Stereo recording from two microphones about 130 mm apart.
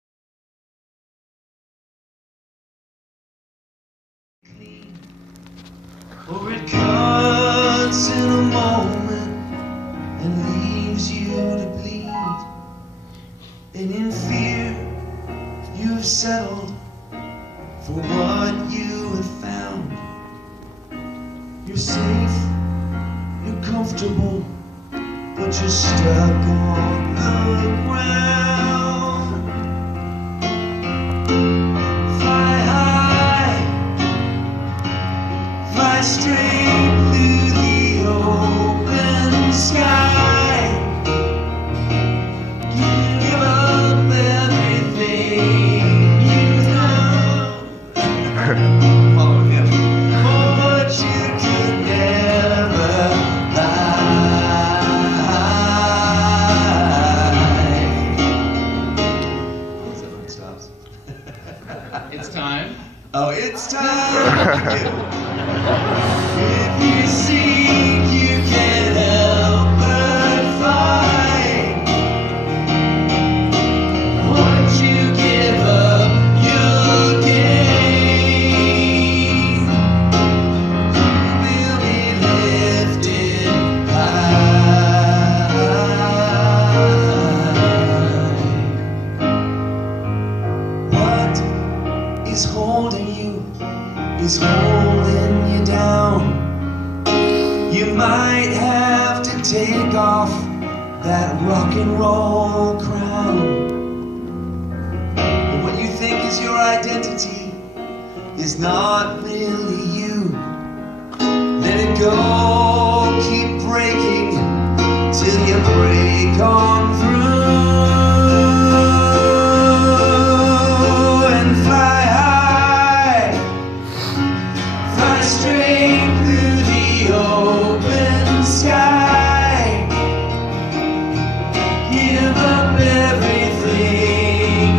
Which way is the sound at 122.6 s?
65° right (ahead or behind).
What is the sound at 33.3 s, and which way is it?
Music, 60° right (ahead or behind).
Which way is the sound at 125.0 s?
65° right (ahead or behind).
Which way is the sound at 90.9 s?
25° right (ahead or behind).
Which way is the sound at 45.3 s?
20° right (ahead or behind).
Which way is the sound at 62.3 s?
20° right (ahead or behind).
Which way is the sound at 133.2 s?
65° right (ahead or behind).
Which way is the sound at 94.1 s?
25° right (ahead or behind).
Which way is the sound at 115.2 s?
65° right (ahead or behind).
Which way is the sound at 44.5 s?
25° right (ahead or behind).